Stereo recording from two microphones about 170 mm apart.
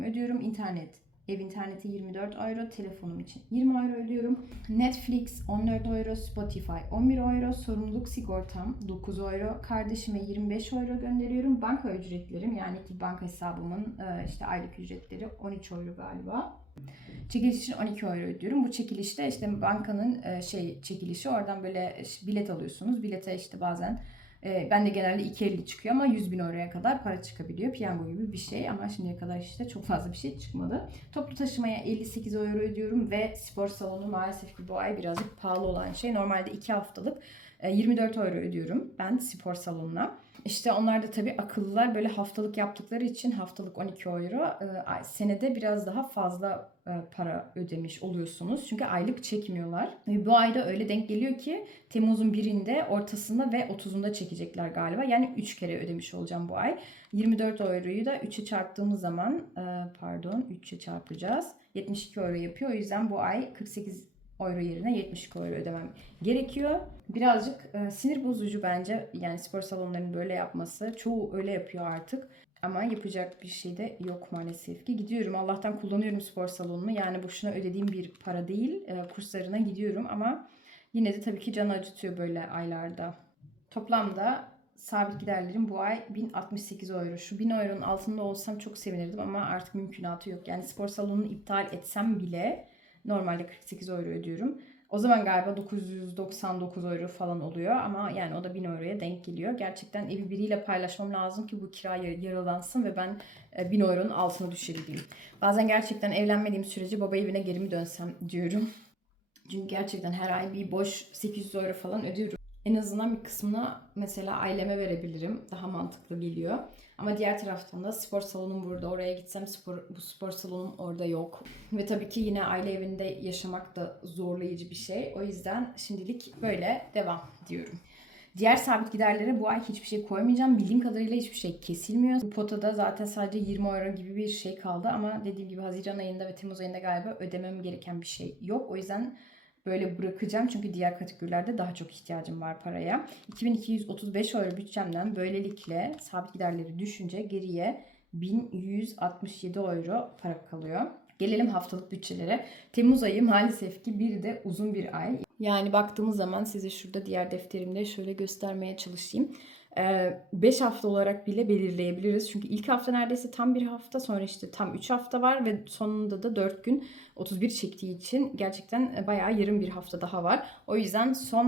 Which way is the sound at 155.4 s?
40° right (ahead or behind).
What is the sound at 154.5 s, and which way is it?
Speech, 55° right (ahead or behind).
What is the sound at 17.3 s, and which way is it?
Speech, 55° right (ahead or behind).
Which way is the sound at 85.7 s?
55° right (ahead or behind).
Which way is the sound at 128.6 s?
55° right (ahead or behind).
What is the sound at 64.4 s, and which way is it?
A woman's voice, 55° right (ahead or behind).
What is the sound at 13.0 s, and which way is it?
A woman's voice, 55° right (ahead or behind).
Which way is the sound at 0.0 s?
55° right (ahead or behind).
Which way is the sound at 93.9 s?
45° right (ahead or behind).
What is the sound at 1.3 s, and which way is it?
A woman's voice, 55° right (ahead or behind).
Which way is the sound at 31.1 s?
55° right (ahead or behind).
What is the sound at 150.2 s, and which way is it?
Speech, 50° right (ahead or behind).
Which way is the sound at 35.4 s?
50° right (ahead or behind).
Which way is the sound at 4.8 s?
55° right (ahead or behind).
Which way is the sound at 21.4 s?
55° right (ahead or behind).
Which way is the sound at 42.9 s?
50° right (ahead or behind).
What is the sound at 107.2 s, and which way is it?
A woman's voice, 50° right (ahead or behind).